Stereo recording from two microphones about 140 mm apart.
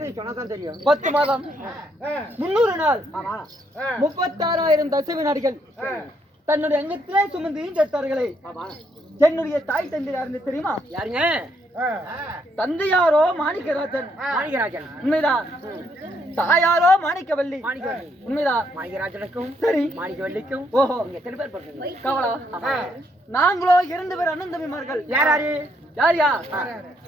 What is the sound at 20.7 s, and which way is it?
A woman's voice, 10° left (ahead or behind).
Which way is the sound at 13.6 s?
10° left (ahead or behind).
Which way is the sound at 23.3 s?
15° left (ahead or behind).